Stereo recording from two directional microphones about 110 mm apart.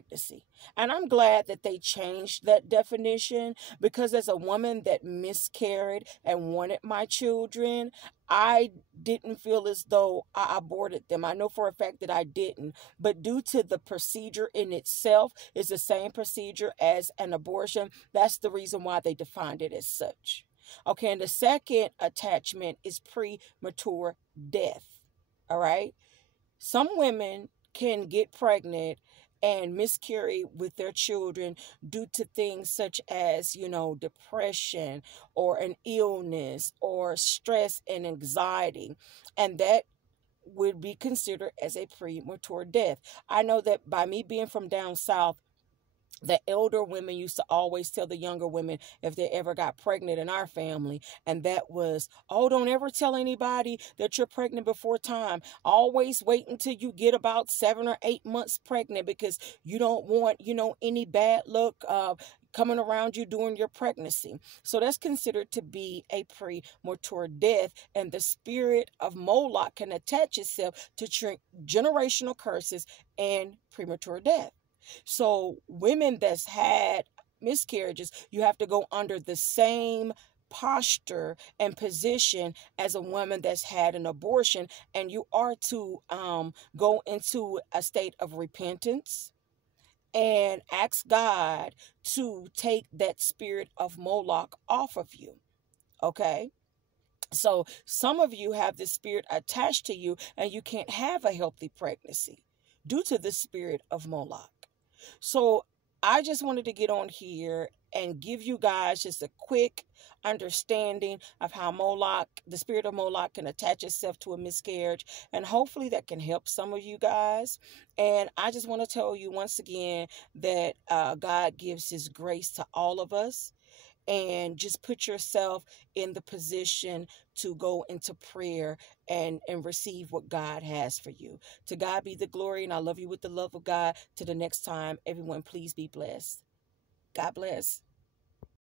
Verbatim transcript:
pregnancy. And I'm glad that they changed that definition, because as a woman that miscarried and wanted my children, I didn't feel as though I aborted them. I know for a fact that I didn't, but due to the procedure in itself is the same procedure as an abortion, that's the reason why they defined it as such. Okay, and the second attachment is premature death. All right. Some women can get pregnant and miscarry with their children due to things such as, you know, depression or an illness or stress and anxiety. And that would be considered as a premature death. I know that by me being from down south, the elder women used to always tell the younger women if they ever got pregnant in our family, and that was, oh, don't ever tell anybody that you're pregnant before time. Always wait until you get about seven or eight months pregnant, because you don't want, you know, any bad luck uh, coming around you during your pregnancy. So that's considered to be a premature death, and the spirit of Moloch can attach itself to generational curses and premature death. So women that's had miscarriages, you have to go under the same posture and position as a woman that's had an abortion, and you are to um, go into a state of repentance and ask God to take that spirit of Moloch off of you. Okay? So some of you have this spirit attached to you, and you can't have a healthy pregnancy due to the spirit of Moloch. So I just wanted to get on here and give you guys just a quick understanding of how Moloch, the spirit of Moloch, can attach itself to a miscarriage. And hopefully that can help some of you guys. And I just want to tell you once again that uh, God gives his grace to all of us. And just put yourself in the position to go into prayer and, and receive what God has for you. To God be the glory, and I love you with the love of God. Till the next time, everyone, please be blessed. God bless.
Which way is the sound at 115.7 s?
35° right (ahead or behind).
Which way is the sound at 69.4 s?
35° right (ahead or behind).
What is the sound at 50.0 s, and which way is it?
Speech, 40° right (ahead or behind).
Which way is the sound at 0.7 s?
40° right (ahead or behind).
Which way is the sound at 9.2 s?
45° right (ahead or behind).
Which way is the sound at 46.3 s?
40° right (ahead or behind).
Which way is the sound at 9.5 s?
35° right (ahead or behind).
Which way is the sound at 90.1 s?
40° right (ahead or behind).